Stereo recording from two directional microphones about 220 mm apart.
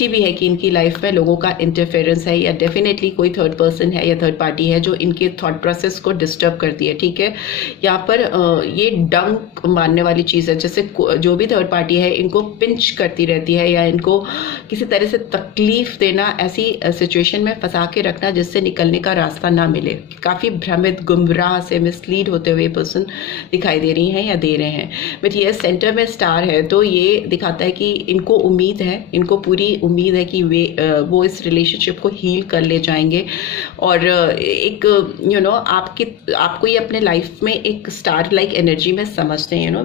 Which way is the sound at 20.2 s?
45° left (ahead or behind).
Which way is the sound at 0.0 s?
45° left (ahead or behind).